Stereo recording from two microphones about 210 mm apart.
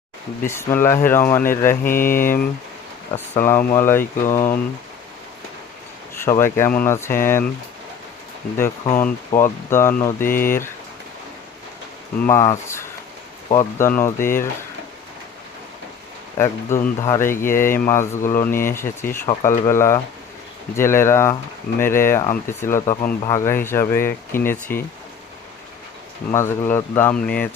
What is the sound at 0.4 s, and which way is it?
Speech, 10° left (ahead or behind).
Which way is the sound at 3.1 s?
10° left (ahead or behind).